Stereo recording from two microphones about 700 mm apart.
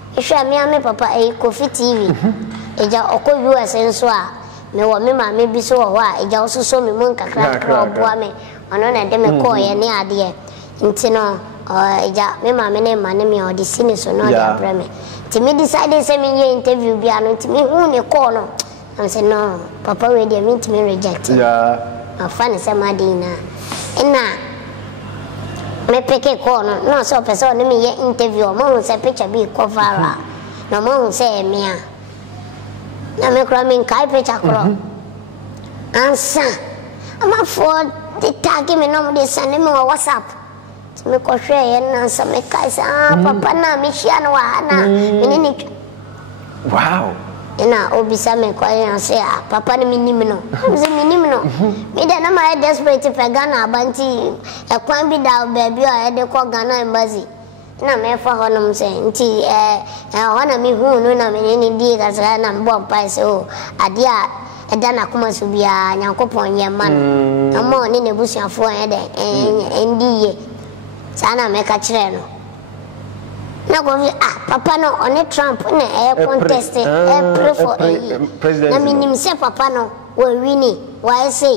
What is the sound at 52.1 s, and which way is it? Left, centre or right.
Speech, left.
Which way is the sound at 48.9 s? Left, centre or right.
Left.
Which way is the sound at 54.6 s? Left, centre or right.
Left.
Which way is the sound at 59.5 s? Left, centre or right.
Left.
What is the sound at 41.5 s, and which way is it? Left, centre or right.
Speech, left.